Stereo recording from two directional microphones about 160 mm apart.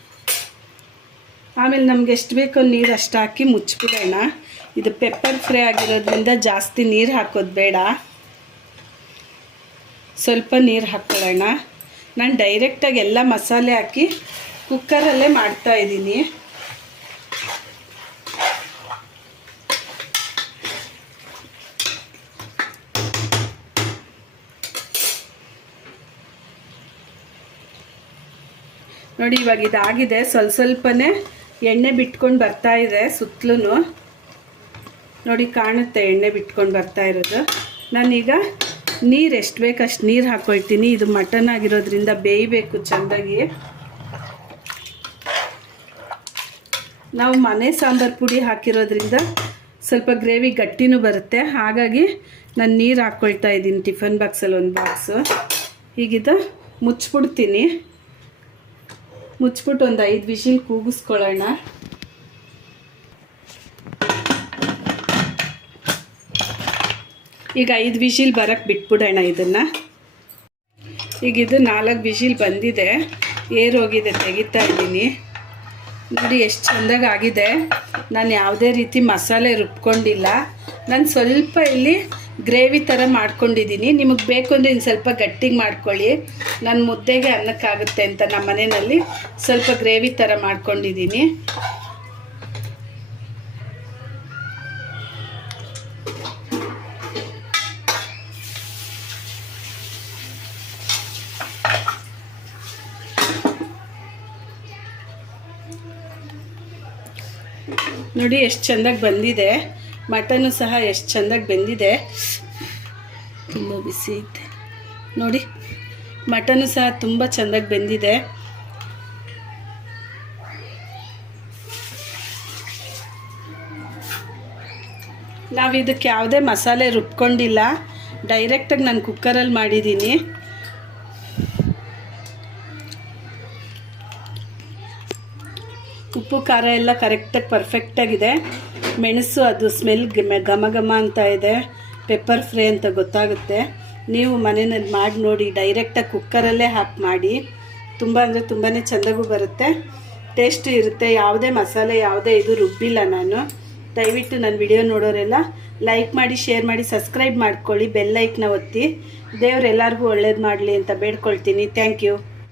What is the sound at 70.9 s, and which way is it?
Speech, 50° right (ahead or behind).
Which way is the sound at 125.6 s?
45° right (ahead or behind).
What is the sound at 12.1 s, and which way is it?
Speech, 60° right (ahead or behind).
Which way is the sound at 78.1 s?
60° right (ahead or behind).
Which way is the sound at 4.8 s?
45° right (ahead or behind).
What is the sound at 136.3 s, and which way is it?
A woman's voice, 50° right (ahead or behind).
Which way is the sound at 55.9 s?
60° right (ahead or behind).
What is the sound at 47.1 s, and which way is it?
Speech, 90° right.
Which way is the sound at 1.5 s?
80° right.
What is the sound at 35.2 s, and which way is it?
Speech, 90° right.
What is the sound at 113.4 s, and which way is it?
Speech, 65° right (ahead or behind).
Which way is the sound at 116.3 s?
50° right (ahead or behind).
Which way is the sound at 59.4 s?
60° right (ahead or behind).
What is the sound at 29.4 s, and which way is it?
Speech, 90° right.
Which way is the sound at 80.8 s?
75° right (ahead or behind).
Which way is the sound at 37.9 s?
65° right (ahead or behind).